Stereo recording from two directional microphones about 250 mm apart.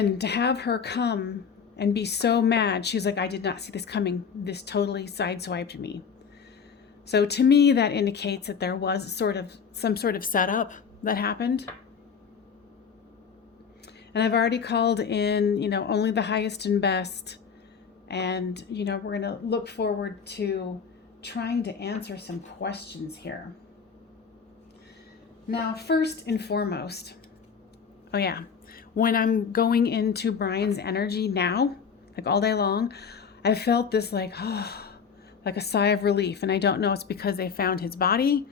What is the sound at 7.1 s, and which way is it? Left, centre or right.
Speech, left.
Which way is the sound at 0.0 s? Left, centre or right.
Left.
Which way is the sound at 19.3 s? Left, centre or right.
Left.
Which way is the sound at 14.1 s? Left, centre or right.
Left.